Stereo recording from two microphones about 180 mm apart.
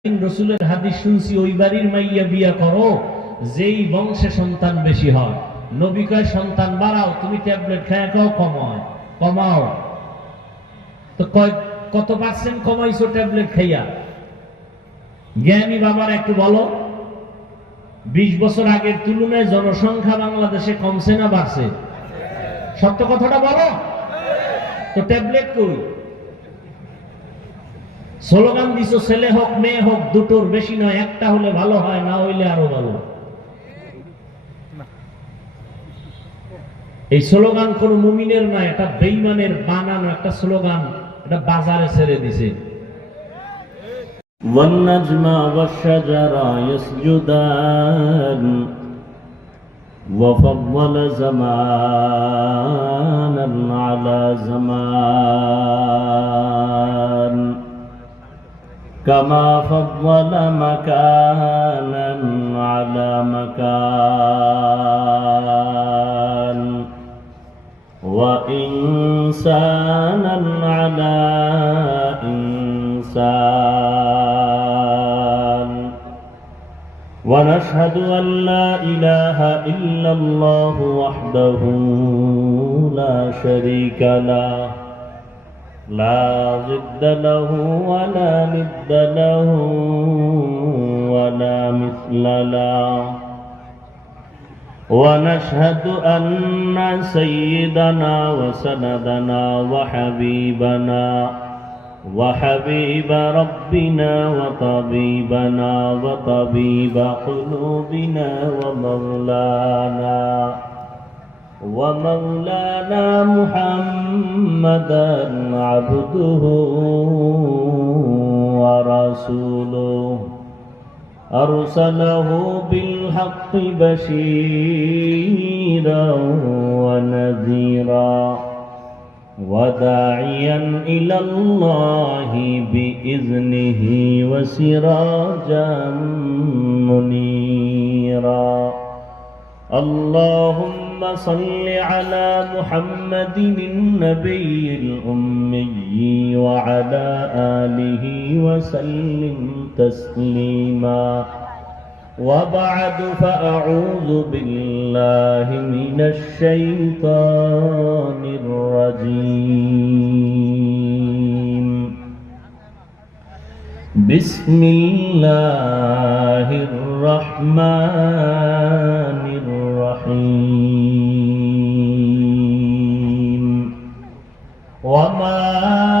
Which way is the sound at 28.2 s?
45° right (ahead or behind).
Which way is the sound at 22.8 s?
45° right (ahead or behind).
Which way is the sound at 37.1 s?
45° right (ahead or behind).